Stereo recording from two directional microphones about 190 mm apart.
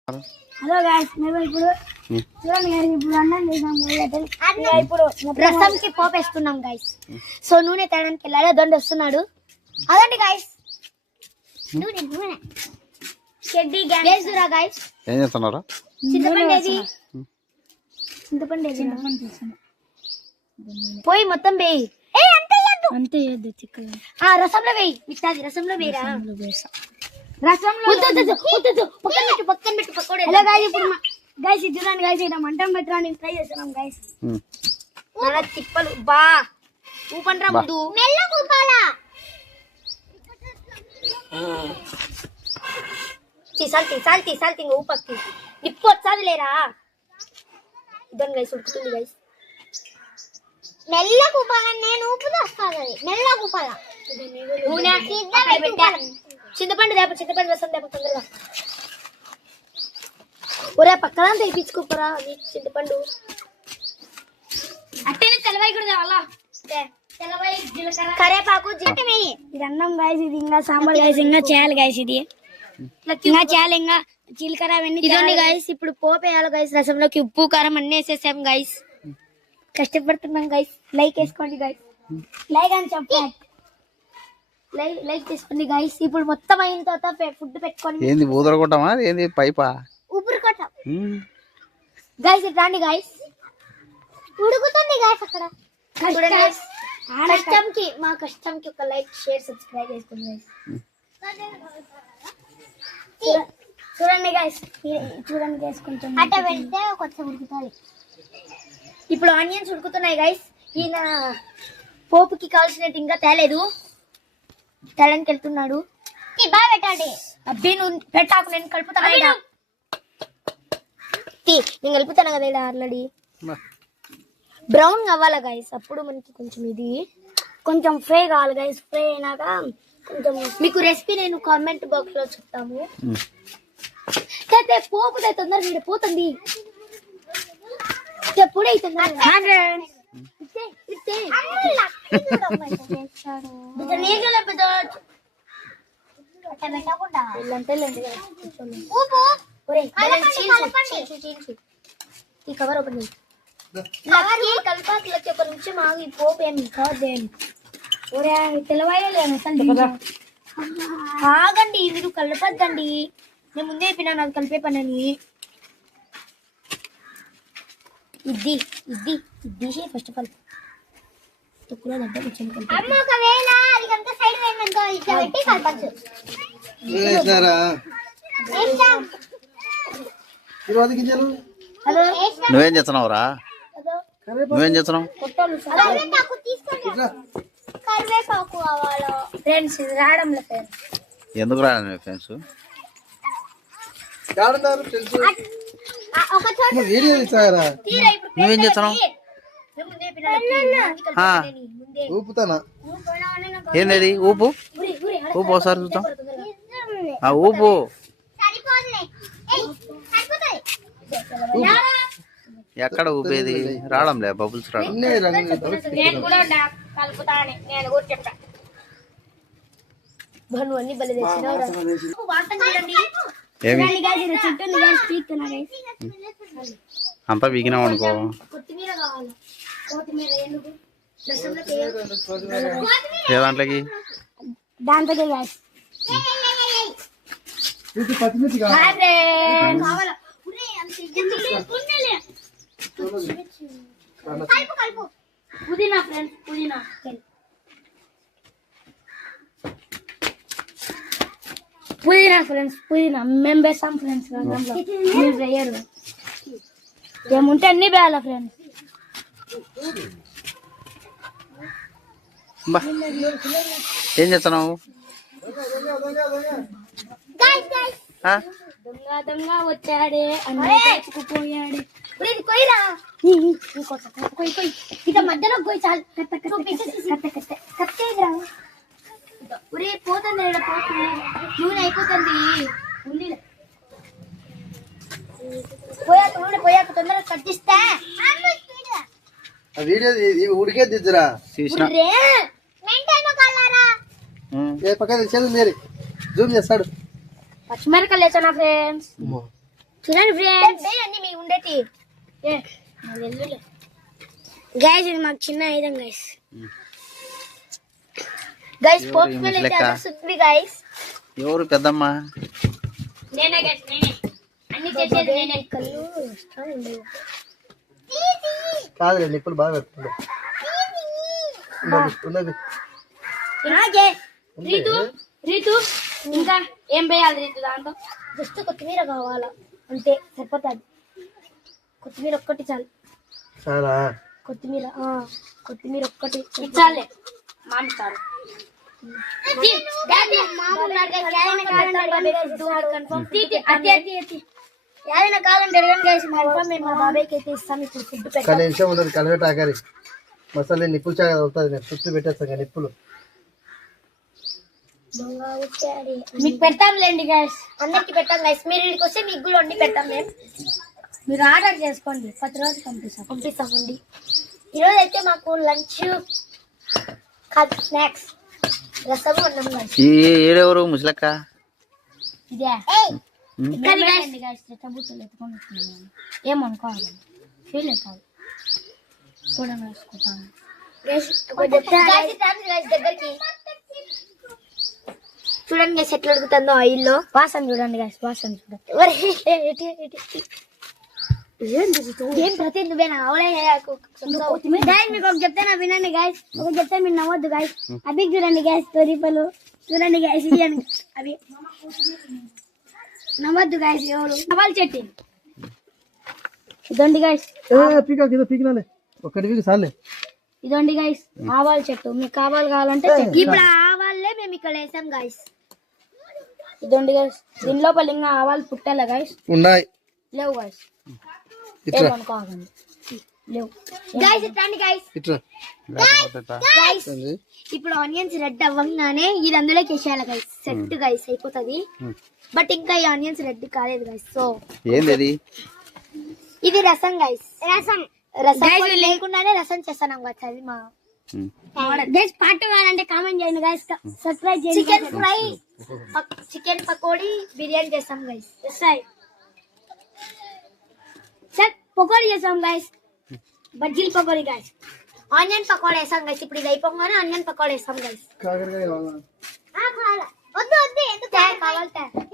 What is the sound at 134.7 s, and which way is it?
A woman's voice, 25° right (ahead or behind).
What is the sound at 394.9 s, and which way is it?
A child's voice, 55° right (ahead or behind).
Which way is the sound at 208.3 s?
45° left (ahead or behind).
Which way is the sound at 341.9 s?
20° right (ahead or behind).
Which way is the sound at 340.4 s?
40° right (ahead or behind).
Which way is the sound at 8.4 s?
25° right (ahead or behind).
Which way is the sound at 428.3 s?
25° right (ahead or behind).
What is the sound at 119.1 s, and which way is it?
A woman's voice, 30° right (ahead or behind).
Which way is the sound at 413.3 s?
40° left (ahead or behind).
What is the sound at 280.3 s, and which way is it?
A child's voice, 25° right (ahead or behind).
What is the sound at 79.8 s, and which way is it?
A woman's voice, 45° right (ahead or behind).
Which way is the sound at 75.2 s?
55° right (ahead or behind).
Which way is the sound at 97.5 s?
35° right (ahead or behind).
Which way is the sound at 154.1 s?
15° right (ahead or behind).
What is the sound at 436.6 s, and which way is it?
A child's voice, 20° right (ahead or behind).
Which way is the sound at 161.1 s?
5° right (ahead or behind).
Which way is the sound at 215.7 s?
40° left (ahead or behind).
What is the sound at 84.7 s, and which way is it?
Speech, 15° right (ahead or behind).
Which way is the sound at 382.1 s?
40° right (ahead or behind).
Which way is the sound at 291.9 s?
30° right (ahead or behind).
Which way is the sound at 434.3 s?
20° right (ahead or behind).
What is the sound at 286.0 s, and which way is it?
A child's voice, 25° right (ahead or behind).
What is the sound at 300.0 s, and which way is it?
Speech, 65° right (ahead or behind).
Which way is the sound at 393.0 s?
35° right (ahead or behind).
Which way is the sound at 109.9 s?
40° right (ahead or behind).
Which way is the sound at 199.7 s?
45° left (ahead or behind).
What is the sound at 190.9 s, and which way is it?
Speech, 10° right (ahead or behind).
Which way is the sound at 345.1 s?
45° right (ahead or behind).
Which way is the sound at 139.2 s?
45° right (ahead or behind).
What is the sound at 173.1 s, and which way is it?
Speech, 5° right (ahead or behind).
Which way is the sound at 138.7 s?
20° right (ahead or behind).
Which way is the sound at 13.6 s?
30° left (ahead or behind).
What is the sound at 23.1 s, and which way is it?
Speech, 65° right (ahead or behind).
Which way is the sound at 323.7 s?
30° right (ahead or behind).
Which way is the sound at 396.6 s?
25° right (ahead or behind).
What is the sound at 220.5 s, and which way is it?
A woman's voice, 20° right (ahead or behind).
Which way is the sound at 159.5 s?
40° left (ahead or behind).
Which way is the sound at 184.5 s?
15° right (ahead or behind).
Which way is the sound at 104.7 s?
35° right (ahead or behind).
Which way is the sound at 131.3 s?
35° right (ahead or behind).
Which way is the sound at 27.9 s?
15° right (ahead or behind).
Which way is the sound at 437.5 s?
15° left (ahead or behind).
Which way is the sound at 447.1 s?
25° right (ahead or behind).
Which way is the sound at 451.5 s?
35° right (ahead or behind).